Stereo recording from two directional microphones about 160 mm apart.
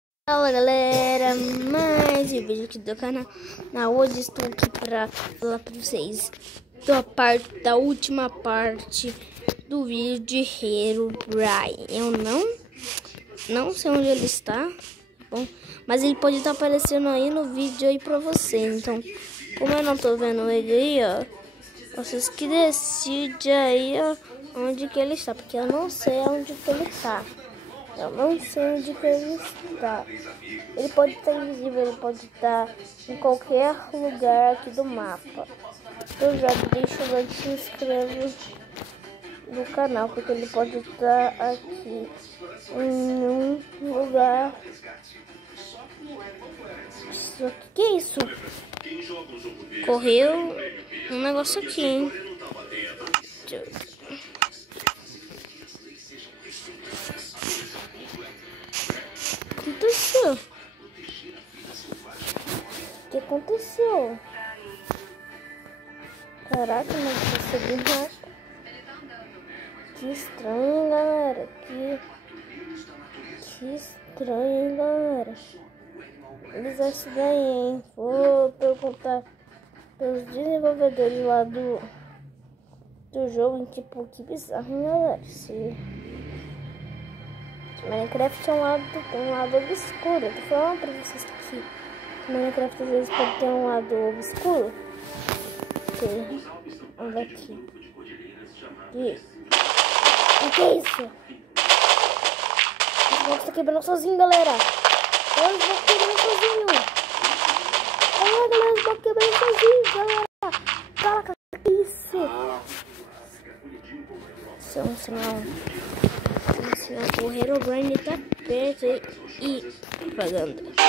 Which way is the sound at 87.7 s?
15° left (ahead or behind).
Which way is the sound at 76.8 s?
10° left (ahead or behind).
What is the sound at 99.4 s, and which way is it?
Machine gun, 90° right.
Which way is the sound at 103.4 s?
5° left (ahead or behind).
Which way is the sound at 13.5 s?
15° right (ahead or behind).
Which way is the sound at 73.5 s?
10° left (ahead or behind).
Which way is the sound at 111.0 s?
10° left (ahead or behind).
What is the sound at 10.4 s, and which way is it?
Speech, 5° right (ahead or behind).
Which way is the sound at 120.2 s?
5° left (ahead or behind).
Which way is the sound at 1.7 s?
20° left (ahead or behind).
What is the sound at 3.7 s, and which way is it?
Speech, 15° left (ahead or behind).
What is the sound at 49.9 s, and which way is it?
Speech, 5° right (ahead or behind).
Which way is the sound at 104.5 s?
90° right.